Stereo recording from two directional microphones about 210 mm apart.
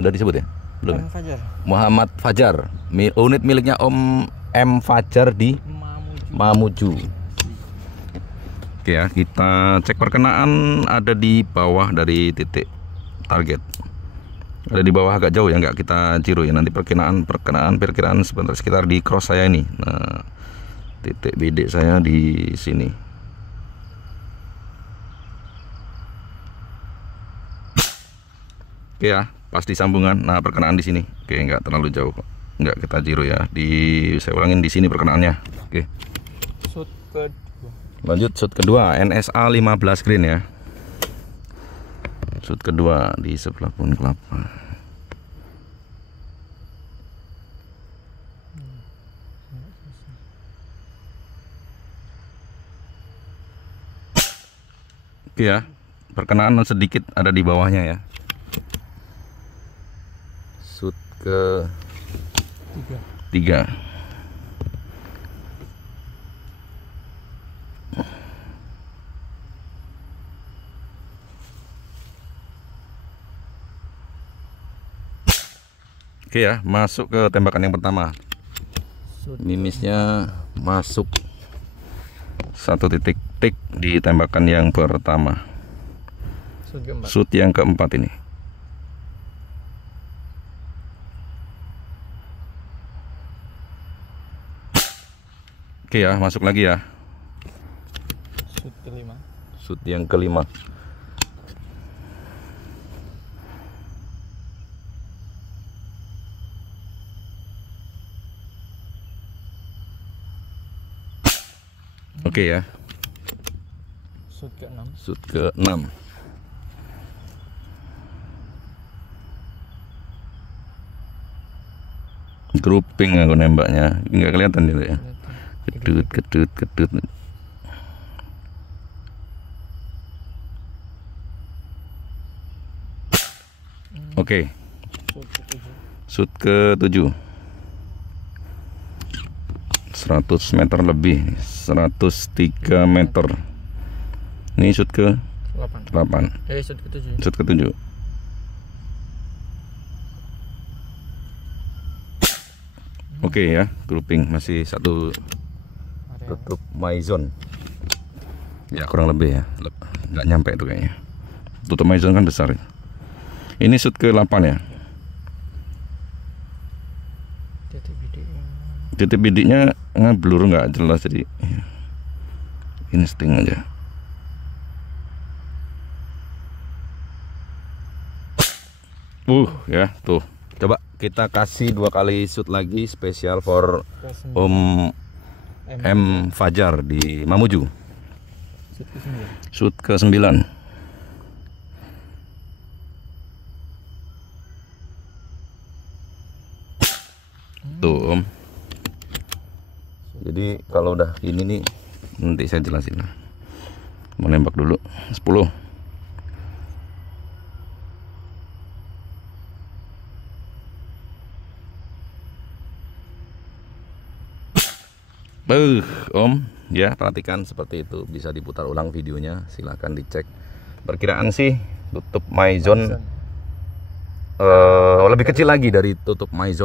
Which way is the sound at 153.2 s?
40° left (ahead or behind).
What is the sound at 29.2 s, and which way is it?
Speech, 50° left (ahead or behind).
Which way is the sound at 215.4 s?
40° left (ahead or behind).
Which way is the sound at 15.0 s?
50° left (ahead or behind).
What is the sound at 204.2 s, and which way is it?
Speech, 45° left (ahead or behind).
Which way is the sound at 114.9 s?
25° left (ahead or behind).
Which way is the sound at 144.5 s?
40° left (ahead or behind).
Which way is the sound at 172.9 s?
40° left (ahead or behind).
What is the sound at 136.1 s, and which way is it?
Speech, 40° left (ahead or behind).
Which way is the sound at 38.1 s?
25° left (ahead or behind).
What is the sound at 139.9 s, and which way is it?
Speech, 40° left (ahead or behind).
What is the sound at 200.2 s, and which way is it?
Speech, 20° left (ahead or behind).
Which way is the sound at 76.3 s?
40° left (ahead or behind).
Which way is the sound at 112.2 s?
45° left (ahead or behind).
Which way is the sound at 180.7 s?
45° left (ahead or behind).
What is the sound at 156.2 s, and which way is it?
Speech, 15° left (ahead or behind).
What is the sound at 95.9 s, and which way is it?
Speech, 40° left (ahead or behind).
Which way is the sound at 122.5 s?
40° left (ahead or behind).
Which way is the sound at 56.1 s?
35° left (ahead or behind).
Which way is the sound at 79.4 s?
25° left (ahead or behind).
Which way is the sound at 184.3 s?
40° left (ahead or behind).